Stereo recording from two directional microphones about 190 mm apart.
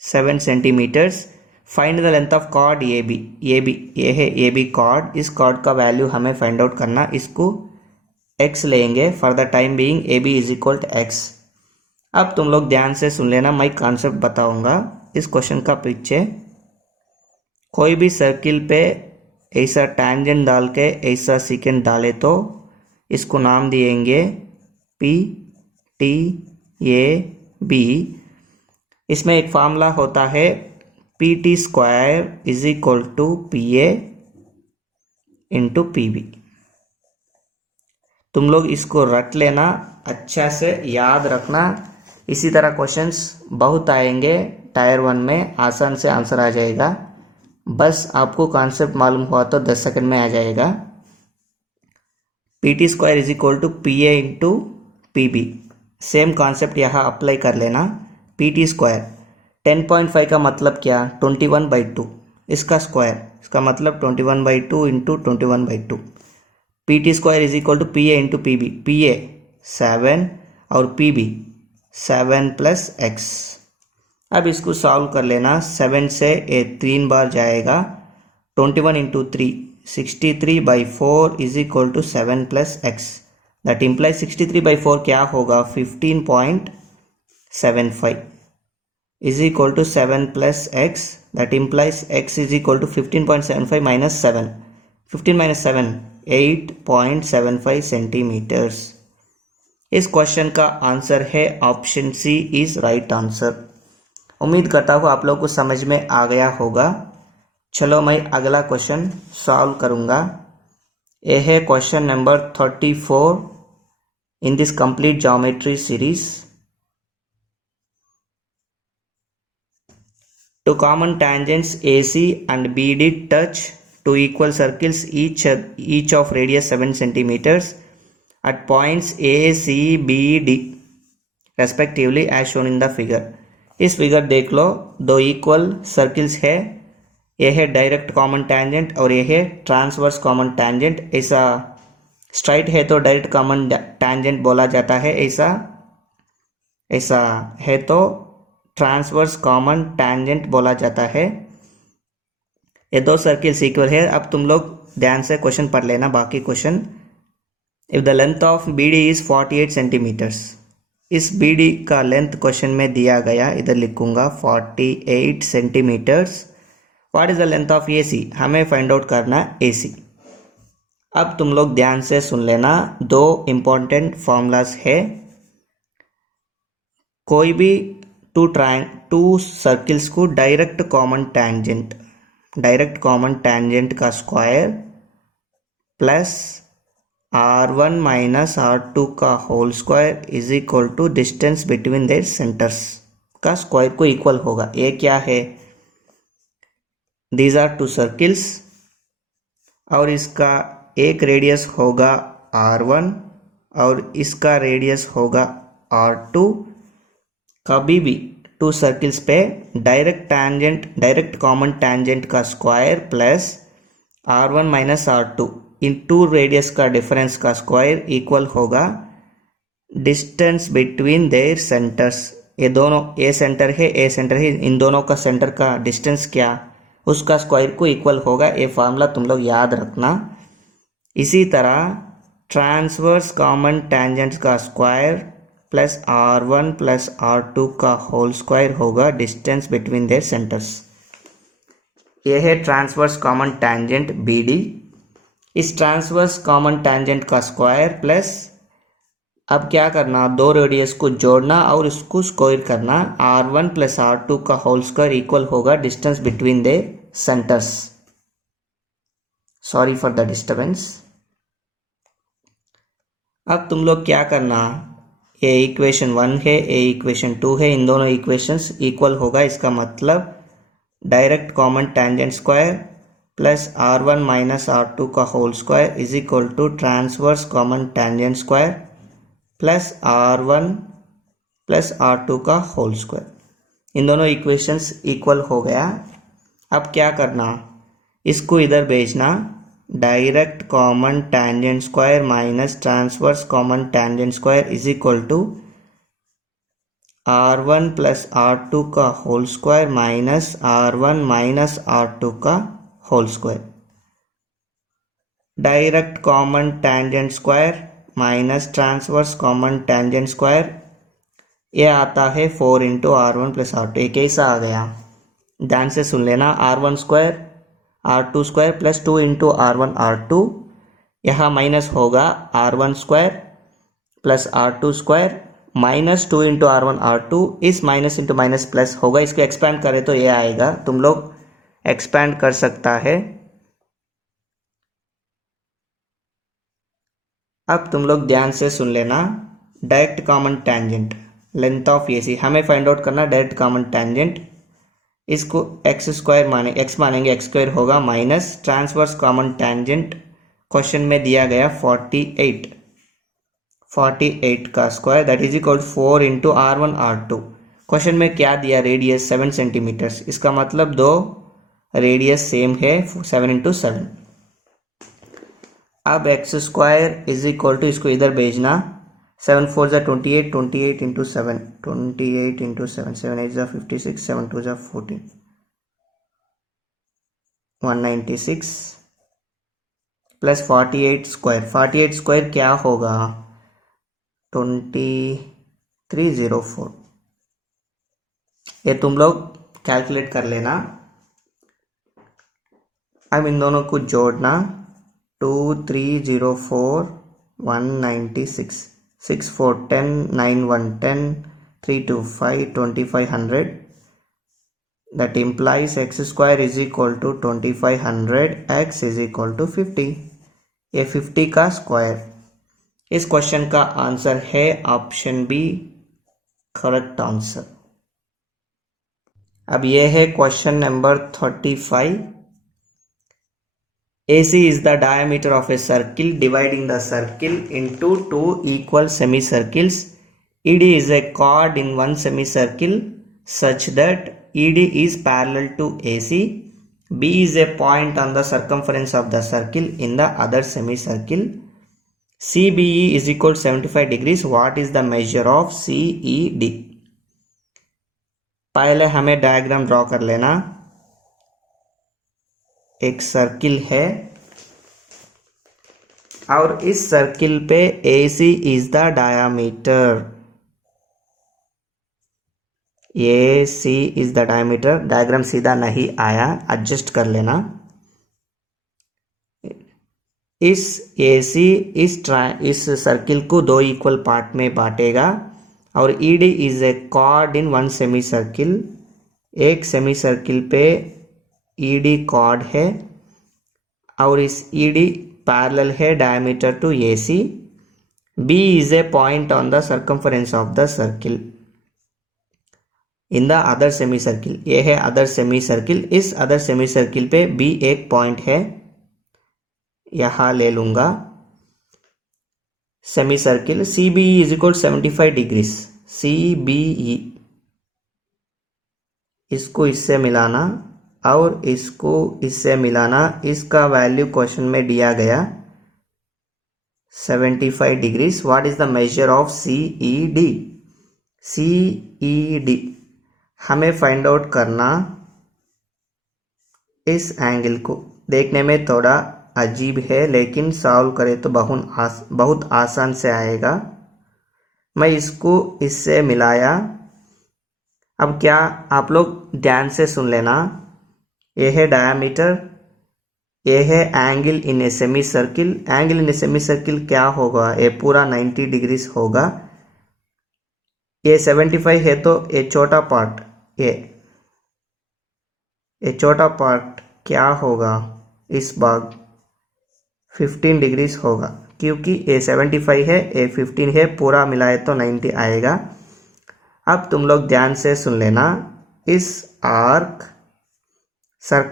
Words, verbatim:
seven centimeters. Find the length of chord A B. A B ये है A B chord. इस chord का value हमें find out करना. इसको x लेंगे. For the time being A B is equal to x. अब तुम लोग ध्यान से सुन लेना, मैं कॉन्सेप्ट बताऊंगा. इस क्वेश्चन का पीछे कोई भी सर्किल पे ऐसा टैंजेंट डाल के ऐसा सीकेंट डाले तो इसको नाम दिएंगे P T A B. इसमें एक फार्मूला होता है P T square is equal to P A into P B. तुम लोग इसको रट लेना, अच्छा से याद रखना. इसी तरह क्वेश्चंस बहुत आएंगे टायर वन में, आसान से आंसर आ जाएगा. बस आपको कॉन्सेप्ट मालूम हुआ तो दस सेकंड में आ जाएगा. P T square is equal to P A into P B. Same concept यहाँ अप्लाई कर लेना. P T square ten point five का मतलब क्या, ट्वेंटी वन बाई टू. इसका स्क्वायर, इसका मतलब twenty one by two into twenty one by two. P T square is equal to P A into P B. P A seven और P B seven plus x. अब इसको solve कर लेना. Seven से ए तीन बार जाएगा. Twenty one into three sixty three by four is equal to seven plus x. That implies sixty three by four क्या होगा, fifteen point seven five is equal to seven plus x. That implies x is equal to fifteen point seven five minus seven. Fifteen minus seven eight point seven five centimetres. इस question का answer है option C is right answer. उम्मीद करता हूँ आप लोग को समझ में आ गया होगा. चलो मैं अगला क्वेश्चन सॉल्व करूँगा. यह है question number thirty four in this complete geometry series. Two common tangents A C and B D touch two equal circles each each of radius seven centimeters at points A C B D respectively as shown in the figure. इस figure देख लो, दो equal circles है. यह है direct common tangent और यह है transverse common tangent. ऐसा स्ट्राइट है तो डायरेक्ट कॉमन टैंजेंट बोला जाता है, ऐसा ऐसा है तो ट्रांसवर्स कॉमन टैंजेंट बोला जाता है. ये दो सर्किल्स इक्वल है. अब तुम लोग ध्यान से क्वेश्चन पढ़ लेना. बाकी question if the length of B D is forty-eight centimetres, इस B D का लेंथ क्वेश्चन में दिया गया, इधर लिखूंगा अड़तालीस centimetres. What is the length of A C, हमें फाइंड आउट करना A C. अब तुम लोग ध्यान से सुन लेना, दो इम्पॉर्टेंट फॉर्मूलाज है. कोई भी टू ट्राइंग टू सर्किल्स को direct common tangent direct common tangent का square plus are one minus are to का whole square is equal to distance between their centres का स्क्वायर को इक्वल होगा. ये क्या है, दीज आर टू सर्किल्स और इसका एक रेडियस होगा आर वन और इसका रेडियस होगा आर टू. कभी भी टू सर्किल्स पे direct tangent direct common tangent का square plus are one minus are to in to radius का डिफरेंस का स्क्वायर इक्वल होगा डिस्टेंस बिटवीन देयर सेंटर्स. ये दोनों ए सेंटर है ए सेंटर है, इन दोनों का सेंटर का डिस्टेंस क्या, उसका स्क्वायर को इक्वल होगा. ये फार्मूला तुम लोग याद रखना. इसी तरह ट्रांसवर्स कॉमन टैंजेंट का square plus are one plus are to का होल स्क्वायर होगा डिस्टेंस बिटवीन देयर सेंटर्स. ये है transverse common tangent B D. इस ट्रांसवर्स कॉमन टैंजेंट का स्क्वायर प्लस, अब क्या करना, दो रेडियस को जोड़ना और इसको स्क्वायर करना. Are one plus are to का होल स्क्वायर इक्वल होगा distance between their centres. Sorry for the disturbance. अब तुम लोग क्या करना, ये इक्वेशन वन है ये इक्वेशन टू है, इन दोनों इक्वेशंस इक्वल होगा. इसका मतलब direct common tangent square plus are one minus are to का whole square is equal to transverse common tangent square plus are one plus are to का whole square. इन दोनों equations equal हो गया. अब क्या करना, इसको इधर भेजना, direct common tangent square minus transverse common tangent square is equal to are one plus are to का whole square minus are one minus are to का whole square. direct common tangent square minus transverse common tangent square, ये आता है four into are one plus are to. ये कैसा आ गया, ध्यान से सुन लेना। Are one square are to square plus two into are one are to, यहाँ माइनस होगा are one square plus are to square minus two into are one are to, इस minus into minus plus होगा। इसको expand करें तो ये आएगा, तुम लोग एक्सपेंड कर सकता है। अब तुम लोग ध्यान से सुन लेना, direct common tangent length of AC हमें फाइंड आउट करना। डायरेक्ट कॉमन टेंजेंट, इसको एक्स स्क्वायर माने एक्स मानेंगे, एक्स स्क्वायर होगा minus transverse common tangent question में दिया गया फोर्टी एट, फोर्टी एट का square that is equal four into are one are to. Question में क्या दिया, रेडियस सेवन सेंटीमीटर्स, इसका मतलब दो रेडियस सेम है, सेवन इंटू सेवन। अब x square is equal to, इसको इधर भेजना, सेवन फोर ज़ा twenty eight, twenty eight into seven, twenty eight into seven, seven eight ज़ा फिफ्टी सिक्स, सेवन टू ज़ा fourteen, one ninety six plus forty eight square, forty eight square क्या होगा, twenty three zero four. ये तुम लोग calculate कर लेना। अब इन दोनों को जोड़ना, to three zero four, one ninety six, six four ten, nine one ten, three to five, twenty five hundred. That implies x square is equal to twenty five hundred, x is equal to fifty. ये fifty का square. इस question का answer है option B, correct answer. अब ये है question number thirty five. A C is the diameter of a circle dividing the circle into two equal semicircles. E D is a chord in one semicircle such that E D is parallel to A C. B is a point on the circumference of the circle in the other semicircle. C B E is equal to seventy-five degrees. What is the measure of C E D? पहले हमें diagram draw कर लेना। एक circle है और इस circle पे A C is the diameter. A C is the diameter। Diagram सीधा नहीं आया, एडजस्ट कर लेना। इस A C इस ट्राइ इस सर्किल को दो इक्वल पार्ट में बांटेगा और E D is a chord in one semi circle. एक सेमी सर्किल पे E D chord है और इस E D पैरेलल है diameter to A C। B is a point on the circumference of the circle in the other semicircle। ये है other semi circle. इस other semi circle पे B एक point है, यहाँ ले लूंगा semi circle. C B E is equal to seventy five degrees. C B E इसको इससे मिलाना और इसको इससे मिलाना, इसका वैल्यू क्वेश्चन में दिया गया seventy five degrees. What is the measure of C E D? C E D हमें फाइंड आउट करना। इस एंगल को देखने में थोड़ा अजीब है लेकिन सॉल्व करें तो बहुत आस, बहुत आसान से आएगा। मैं इसको इससे मिलाया। अब क्या आप लोग ध्यान से सुन लेना, ये है डायमीटर, ये है angle in a semi circle. Angle in a semi circle क्या होगा, ये पूरा नाइन्टी डिग्रीज होगा। ये सेवेंटी फाइव है तो ये छोटा पार्ट, ये ये छोटा पार्ट क्या होगा, इस भाग फिफ्टीन डिग्रीज होगा, क्योंकि ये सेवेंटी फाइव है, ये फिफ्टीन है, पूरा मिलाए तो नाइन्टी आएगा। अब तुम लोग ध्यान से सुन लेना, इस आर्क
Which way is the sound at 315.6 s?
40° right (ahead or behind).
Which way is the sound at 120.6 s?
40° right (ahead or behind).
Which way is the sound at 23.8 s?
45° right (ahead or behind).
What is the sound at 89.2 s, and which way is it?
Speech, 35° right (ahead or behind).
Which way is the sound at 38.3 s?
40° right (ahead or behind).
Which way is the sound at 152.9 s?
40° right (ahead or behind).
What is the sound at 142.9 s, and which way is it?
Speech, 30° right (ahead or behind).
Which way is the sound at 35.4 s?
40° right (ahead or behind).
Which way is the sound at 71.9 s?
35° right (ahead or behind).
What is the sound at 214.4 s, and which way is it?
Speech, 45° right (ahead or behind).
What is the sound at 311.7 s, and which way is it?
Speech, 35° right (ahead or behind).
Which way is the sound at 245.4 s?
35° right (ahead or behind).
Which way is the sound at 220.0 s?
45° right (ahead or behind).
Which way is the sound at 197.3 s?
40° right (ahead or behind).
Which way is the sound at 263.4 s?
35° right (ahead or behind).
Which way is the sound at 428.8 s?
30° right (ahead or behind).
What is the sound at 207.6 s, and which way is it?
Speech, 35° right (ahead or behind).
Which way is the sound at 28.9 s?
30° right (ahead or behind).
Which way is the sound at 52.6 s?
40° right (ahead or behind).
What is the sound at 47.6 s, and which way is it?
Speech, 25° right (ahead or behind).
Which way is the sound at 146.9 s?
35° right (ahead or behind).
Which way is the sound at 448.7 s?
30° right (ahead or behind).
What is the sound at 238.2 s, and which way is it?
Speech, 40° right (ahead or behind).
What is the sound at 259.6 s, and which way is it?
Speech, 25° right (ahead or behind).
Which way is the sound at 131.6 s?
45° right (ahead or behind).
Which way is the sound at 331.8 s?
5° right (ahead or behind).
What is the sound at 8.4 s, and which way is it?
Speech, 30° right (ahead or behind).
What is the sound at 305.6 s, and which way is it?
Mantra, 35° right (ahead or behind).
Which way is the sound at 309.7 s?
35° right (ahead or behind).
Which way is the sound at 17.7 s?
40° right (ahead or behind).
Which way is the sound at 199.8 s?
45° right (ahead or behind).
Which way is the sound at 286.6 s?
35° right (ahead or behind).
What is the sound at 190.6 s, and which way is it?
Speech, 45° right (ahead or behind).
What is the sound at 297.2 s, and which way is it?
Mantra, 35° right (ahead or behind).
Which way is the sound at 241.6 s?
20° right (ahead or behind).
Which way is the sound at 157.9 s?
40° right (ahead or behind).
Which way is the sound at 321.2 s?
35° right (ahead or behind).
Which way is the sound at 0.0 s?
40° right (ahead or behind).